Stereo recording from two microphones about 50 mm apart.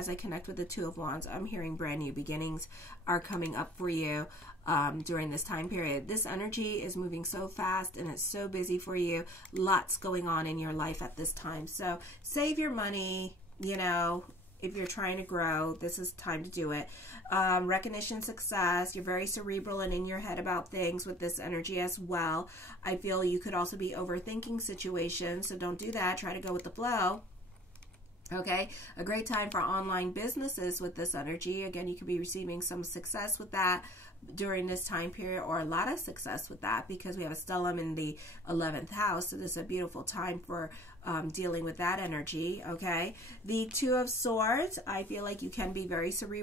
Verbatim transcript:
As I connect with the Two of Wands, I'm hearing brand new beginnings are coming up for you um, during this time period. This energy is moving so fast and it's so busy for you. Lots going on in your life at this time. So save your money, you know, if you're trying to grow, this is time to do it. Um, recognition, success. You're very cerebral and in your head about things with this energy as well. I feel you could also be overthinking situations, so don't do that. Try to go with the flow. Okay, a great time for online businesses with this energy. Again, you could be receiving some success with that during this time period, or a lot of success with that, because we have a stellium in the eleventh house. So this is a beautiful time for um, dealing with that energy. Okay, the Two of Swords. I feel like you can be very cerebral.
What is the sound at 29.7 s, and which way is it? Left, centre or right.
Speech, left.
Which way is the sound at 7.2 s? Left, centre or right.
Left.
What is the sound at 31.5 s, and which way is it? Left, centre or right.
Speech, left.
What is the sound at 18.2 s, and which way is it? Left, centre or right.
Speech, left.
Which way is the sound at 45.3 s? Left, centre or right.
Left.